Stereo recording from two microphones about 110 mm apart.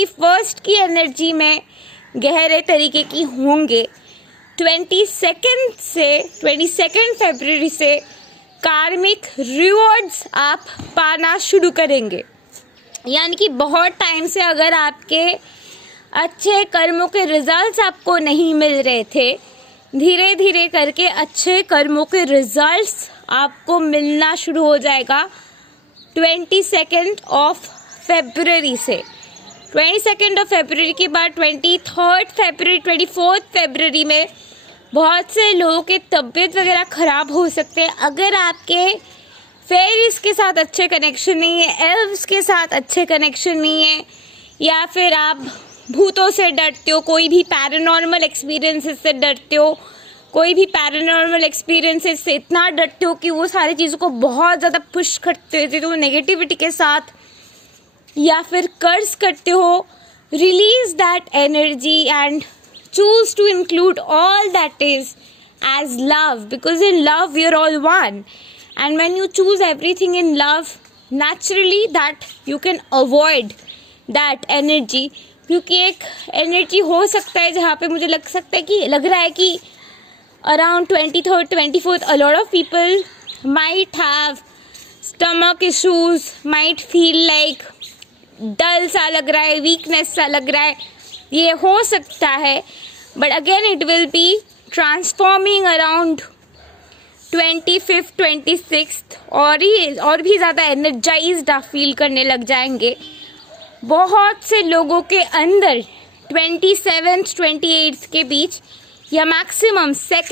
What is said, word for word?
First की energy में गहरे तरीके की होंगे। ट्वेंटी सेकेंड से ट्वेंटी सेकेंड फरवरी से कार्मिक रिवॉर्ड्स आप पाना शुरू करेंगे, यानी कि बहुत टाइम से अगर आपके अच्छे कर्मों के रिजल्ट्स आपको नहीं मिल रहे थे, धीरे धीरे करके अच्छे कर्मों के रिजल्ट्स आपको मिलना शुरू हो जाएगा ट्वेंटी सेकेंड ऑफ फरवरी से। ट्वेंटी सेकेंड ऑफ फरवरी के बाद ट्वेंटी थर्ड फरवरी ट्वेंटी फोर्थ फरवरी में बहुत से लोगों के तबीयत वगैरह ख़राब हो सकते हैं। अगर आपके फेरीज के साथ अच्छे कनेक्शन नहीं है, एल्व्स के साथ अच्छे कनेक्शन नहीं है, या फिर आप भूतों से डरते हो, कोई भी पैरानॉर्मल एक्सपीरियंसेस से डरते हो, कोई भी पैरानॉर्मल एक्सपीरियंसेस से इतना डरते हो कि वो सारी चीज़ों को बहुत ज़्यादा पुश करते हो, तो नेगेटिविटी के साथ, या फिर कर्ज करते हो, release that energy and choose to include all that is as love, because in love we are all one, and when you choose everything in love, naturally that you can avoid that energy. क्योंकि एक energy हो सकता है जहाँ पे मुझे लग सकता है कि लग रहा है कि around twenty third twenty fourth a lot of people might have stomach issues, might feel like डल सा लग रहा है, वीकनेस सा लग रहा है, ये हो सकता है। But again it will be transforming around twenty fifth twenty sixth और ही और भी ज़्यादा एनर्जाइज्ड आप फील करने लग जाएंगे। बहुत से लोगों के अंदर ट्वेंटी सेवेंथ ट्वेंटी एट्थ के बीच या मैक्सिमम सेकेंड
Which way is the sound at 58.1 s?
45° left (ahead or behind).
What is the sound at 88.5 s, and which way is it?
A woman's voice, 50° left (ahead or behind).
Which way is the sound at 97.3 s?
40° left (ahead or behind).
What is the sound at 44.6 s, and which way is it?
Speech, 55° left (ahead or behind).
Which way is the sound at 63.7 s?
55° left (ahead or behind).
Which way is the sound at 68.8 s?
55° left (ahead or behind).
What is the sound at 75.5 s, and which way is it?
Speech, 50° left (ahead or behind).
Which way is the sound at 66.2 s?
55° left (ahead or behind).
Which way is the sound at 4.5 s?
50° left (ahead or behind).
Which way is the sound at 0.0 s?
50° left (ahead or behind).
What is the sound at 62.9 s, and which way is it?
Speech, 70° left (ahead or behind).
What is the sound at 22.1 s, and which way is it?
A woman's voice, 50° left (ahead or behind).